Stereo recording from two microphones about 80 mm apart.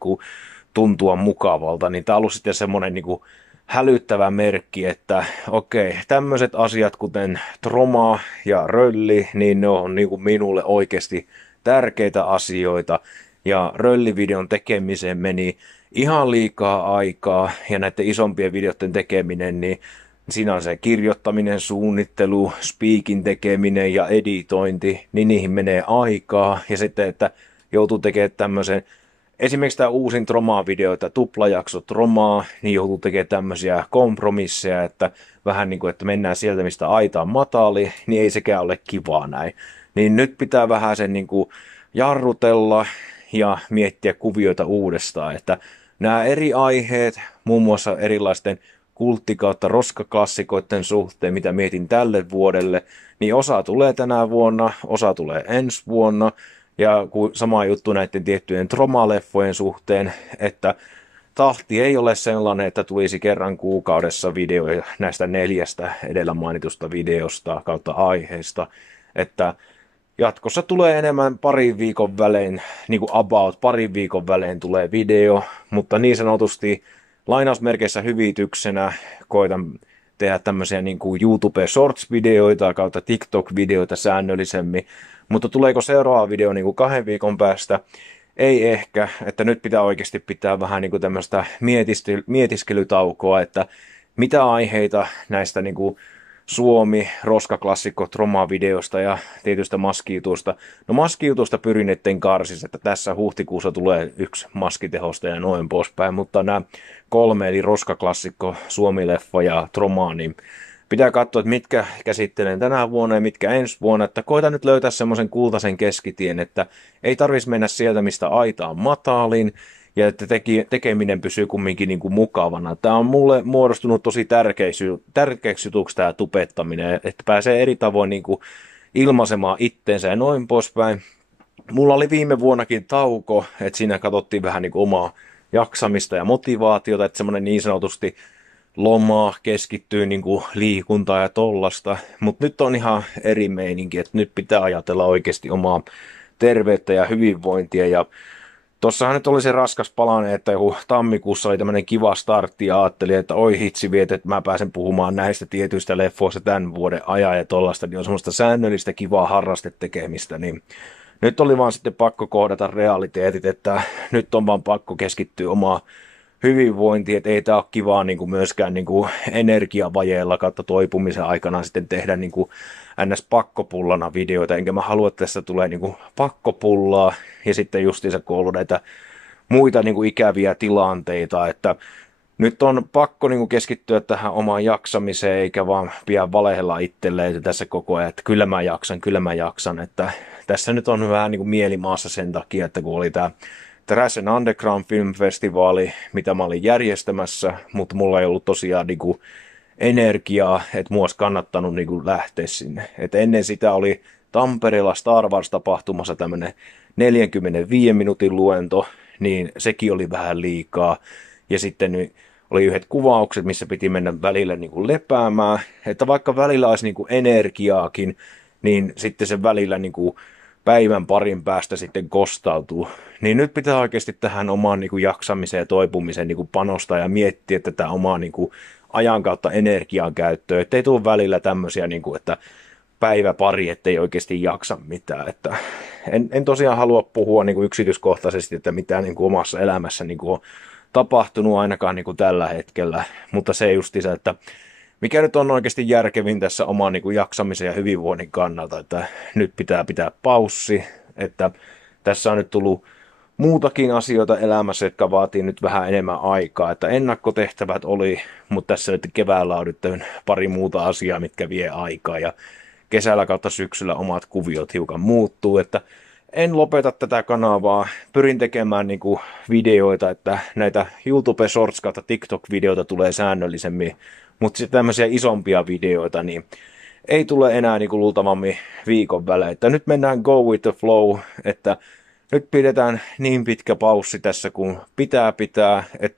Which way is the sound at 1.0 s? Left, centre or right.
Centre.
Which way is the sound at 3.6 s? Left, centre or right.
Centre.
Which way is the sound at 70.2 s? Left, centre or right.
Centre.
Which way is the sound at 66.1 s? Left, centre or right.
Right.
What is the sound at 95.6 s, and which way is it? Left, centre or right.
Speech, right.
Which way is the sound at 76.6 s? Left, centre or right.
Right.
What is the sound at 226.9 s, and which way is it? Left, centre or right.
Speech, centre.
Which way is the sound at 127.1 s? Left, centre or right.
Centre.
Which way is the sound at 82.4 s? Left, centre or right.
Centre.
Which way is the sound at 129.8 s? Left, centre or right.
Centre.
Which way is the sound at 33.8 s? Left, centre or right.
Centre.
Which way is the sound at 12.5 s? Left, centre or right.
Centre.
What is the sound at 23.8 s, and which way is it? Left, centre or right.
Speech, centre.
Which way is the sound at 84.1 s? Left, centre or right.
Centre.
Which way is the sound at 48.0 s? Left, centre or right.
Centre.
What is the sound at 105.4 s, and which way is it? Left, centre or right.
Speech, centre.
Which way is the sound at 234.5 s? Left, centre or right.
Centre.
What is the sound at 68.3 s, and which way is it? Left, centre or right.
Speech, right.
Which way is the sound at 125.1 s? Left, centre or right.
Centre.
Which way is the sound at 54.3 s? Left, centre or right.
Centre.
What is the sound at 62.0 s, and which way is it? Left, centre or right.
Speech, centre.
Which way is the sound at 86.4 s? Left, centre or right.
Centre.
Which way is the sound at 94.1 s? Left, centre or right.
Centre.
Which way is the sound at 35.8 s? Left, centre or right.
Centre.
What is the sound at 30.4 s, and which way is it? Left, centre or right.
Speech, centre.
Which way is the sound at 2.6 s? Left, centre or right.
Centre.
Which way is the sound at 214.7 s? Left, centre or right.
Centre.